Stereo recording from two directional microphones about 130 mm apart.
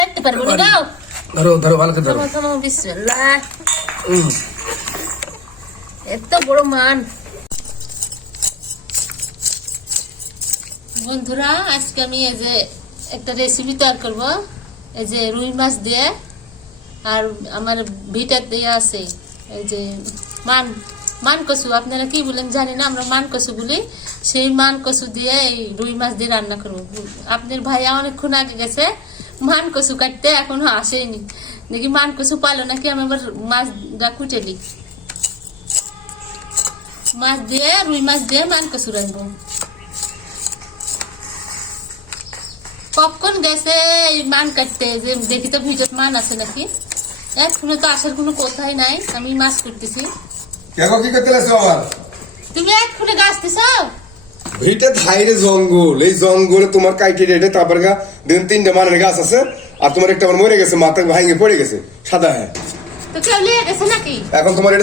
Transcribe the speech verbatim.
দেখতে পারবো না দাও ধরো ধরো ভালো করে ধরো ধরো বিসমিল্লাহ হুম এত বড় মান বন্ধুরা আজকে আমি এই যে একটা রেসিপি তৈরি করব এই যে রুই মাছ দিয়ে আর আমার ভিটা দিয়ে আছে এই যে মান মান কচু আপনারা কি বলেন জানি না আমরা মান কচু বলি সেই মান কচু দিয়ে এই রুই মাছ দিয়ে রান্না করব আপনার ভাইয়া অনেকক্ষণ আগে গেছে মান কচু কাটতে এখনো আসেনি দেখি মান কচু পালো নাকি আমি আবার মাছটা কুটে নিই মাছ দিয়ে রুই মাছ দিয়ে মান কচু রাখবো কখন গেছে মান কাটতে যে দেখি তো ভিডিওতে মান আছে নাকি এখনো তো আসার কোনো কথাই নাই আমি মাছ করতেছি কেন কি করতে লাগছো আবার তুমি এখনো গাছতেছো ভিটা ধাইরে জঙ্গল এই জঙ্গলে তোমার কাইটে রেডে তারপর গা দিন তিনটা মানের গাছ আছে আর তোমার একটা মরে গেছে মাথা ভাঙে পড়ে গেছে সাদা হ্যাঁ তো কেউ লিয়ে গেছে নাকি এখন তোমার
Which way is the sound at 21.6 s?
35° right (ahead or behind).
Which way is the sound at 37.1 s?
45° right (ahead or behind).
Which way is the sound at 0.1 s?
35° right (ahead or behind).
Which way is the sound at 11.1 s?
45° right (ahead or behind).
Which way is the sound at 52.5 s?
50° right (ahead or behind).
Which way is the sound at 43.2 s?
35° right (ahead or behind).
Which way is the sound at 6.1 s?
30° right (ahead or behind).